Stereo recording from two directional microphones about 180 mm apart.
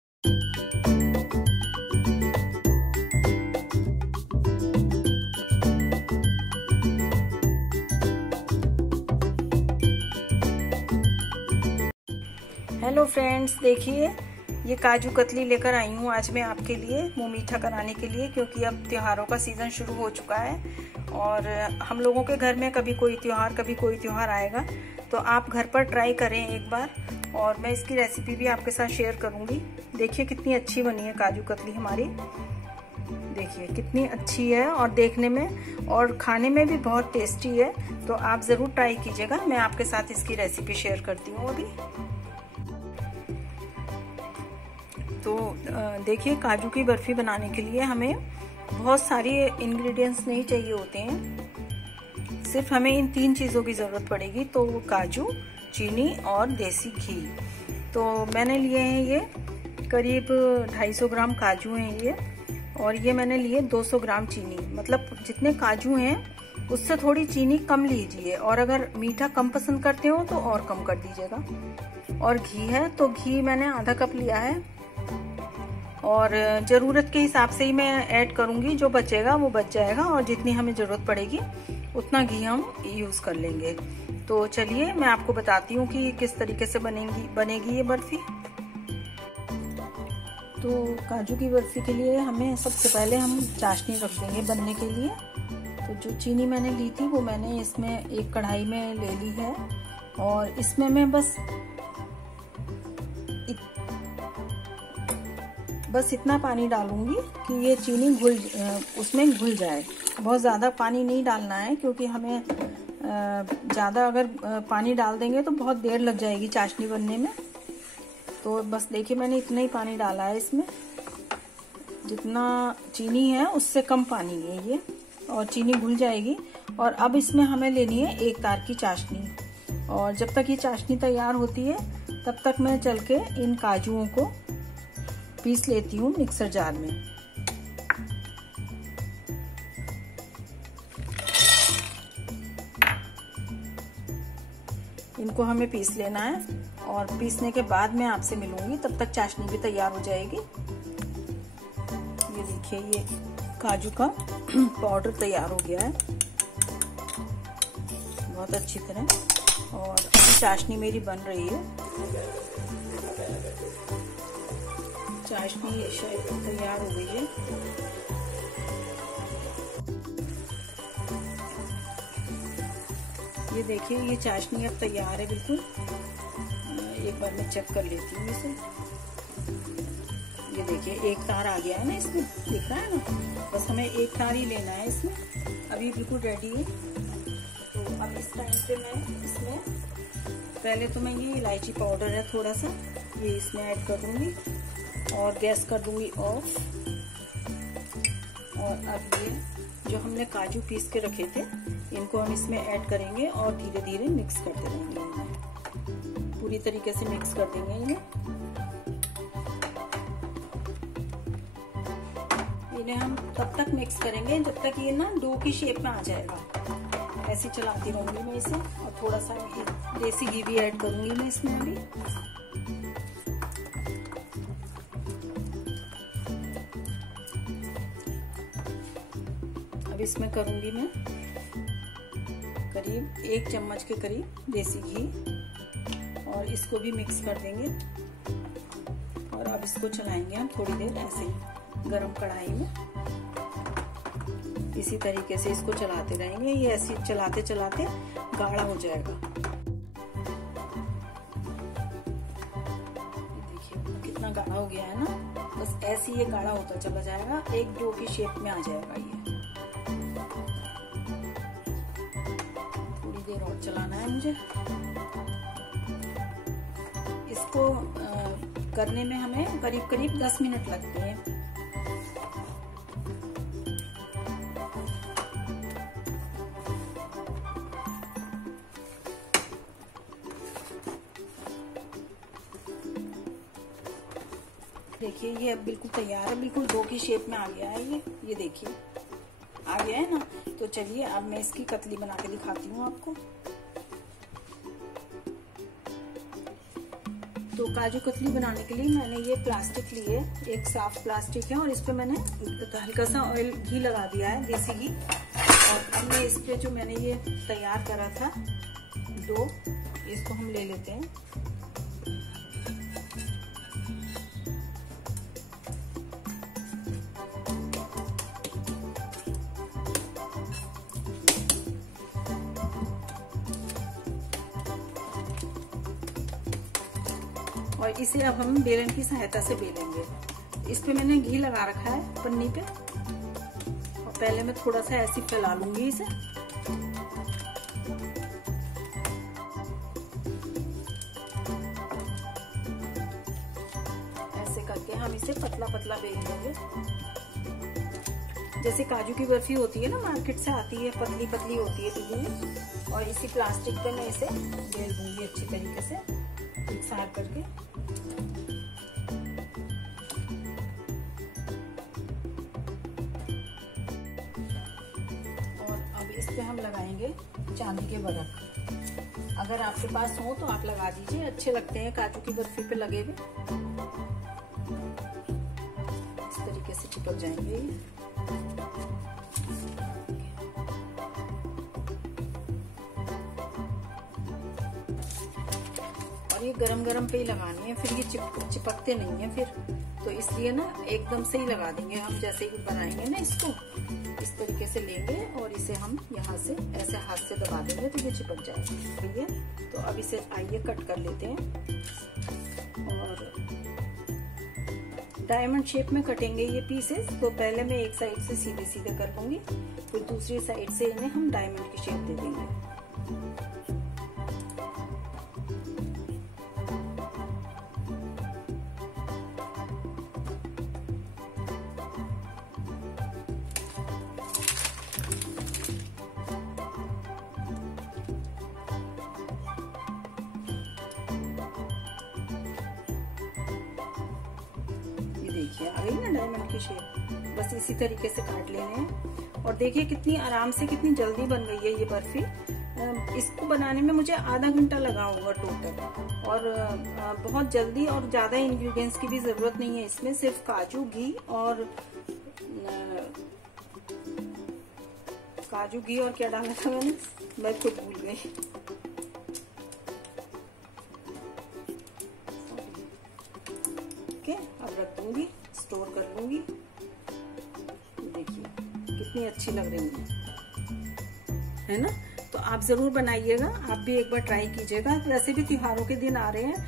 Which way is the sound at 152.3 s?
Centre (ahead or behind).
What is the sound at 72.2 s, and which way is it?
Speech, centre (ahead or behind).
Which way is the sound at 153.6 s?
Centre (ahead or behind).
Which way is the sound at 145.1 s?
Centre (ahead or behind).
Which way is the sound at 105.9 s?
Centre (ahead or behind).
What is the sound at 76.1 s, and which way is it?
Speech, centre (ahead or behind).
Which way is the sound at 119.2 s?
Centre (ahead or behind).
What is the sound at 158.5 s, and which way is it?
Speech, centre (ahead or behind).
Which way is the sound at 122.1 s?
5° right (ahead or behind).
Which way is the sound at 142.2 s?
Centre (ahead or behind).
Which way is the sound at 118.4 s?
Centre (ahead or behind).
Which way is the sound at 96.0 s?
Centre (ahead or behind).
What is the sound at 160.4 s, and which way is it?
Speech, centre (ahead or behind).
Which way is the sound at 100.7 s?
25° right (ahead or behind).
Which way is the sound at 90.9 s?
Centre (ahead or behind).